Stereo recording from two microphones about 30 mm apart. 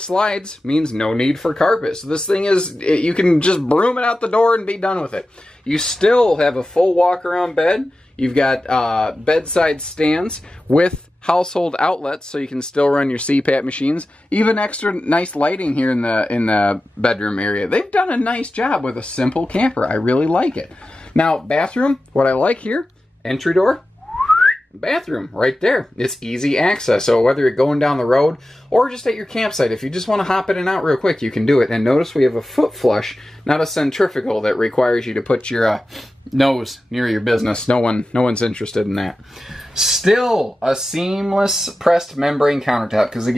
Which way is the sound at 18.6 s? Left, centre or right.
Left.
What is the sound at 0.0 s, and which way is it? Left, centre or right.
Speech, left.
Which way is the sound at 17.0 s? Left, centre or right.
Left.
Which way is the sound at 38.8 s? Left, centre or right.
Centre.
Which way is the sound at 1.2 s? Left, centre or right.
Centre.